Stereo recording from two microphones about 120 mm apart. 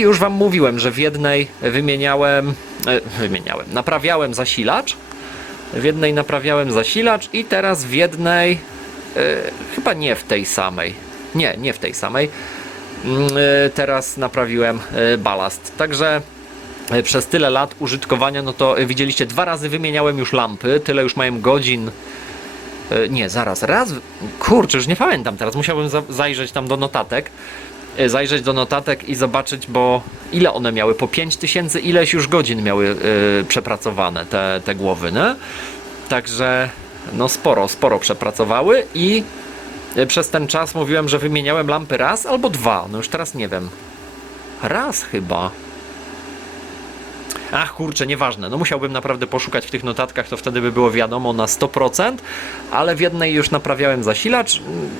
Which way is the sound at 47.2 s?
15° left (ahead or behind).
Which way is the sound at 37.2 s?
10° left (ahead or behind).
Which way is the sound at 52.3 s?
20° left (ahead or behind).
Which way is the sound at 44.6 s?
15° left (ahead or behind).